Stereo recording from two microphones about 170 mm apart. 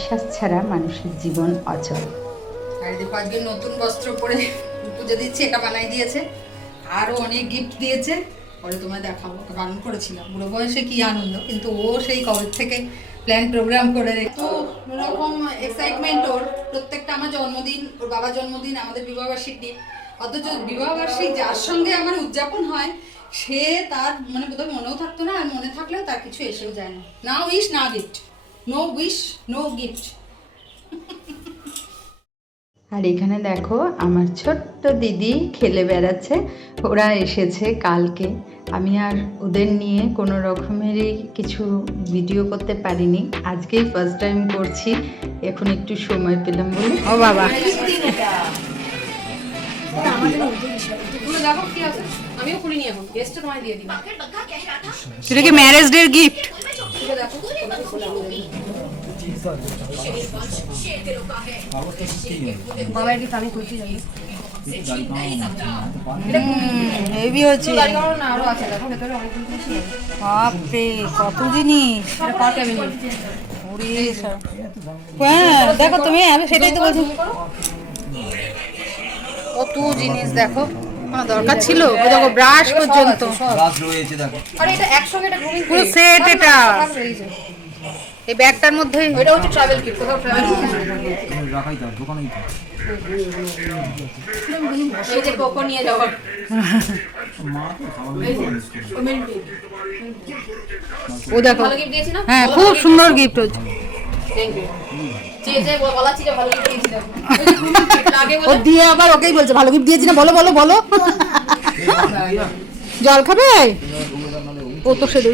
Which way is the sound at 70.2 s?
5° left (ahead or behind).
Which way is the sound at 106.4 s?
60° right (ahead or behind).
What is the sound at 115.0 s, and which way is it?
Speech, 10° right (ahead or behind).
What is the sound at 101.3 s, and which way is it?
A woman's voice, 5° left (ahead or behind).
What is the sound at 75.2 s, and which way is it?
A woman's voice, 35° left (ahead or behind).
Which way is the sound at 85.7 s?
10° left (ahead or behind).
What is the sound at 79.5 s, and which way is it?
A woman's voice, centre (ahead or behind).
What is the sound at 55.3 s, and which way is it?
Speech, 5° left (ahead or behind).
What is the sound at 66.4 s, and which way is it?
Speech, centre (ahead or behind).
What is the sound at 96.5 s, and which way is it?
Speech, 10° left (ahead or behind).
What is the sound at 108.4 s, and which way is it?
Speech, 25° right (ahead or behind).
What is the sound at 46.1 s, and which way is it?
Speech, centre (ahead or behind).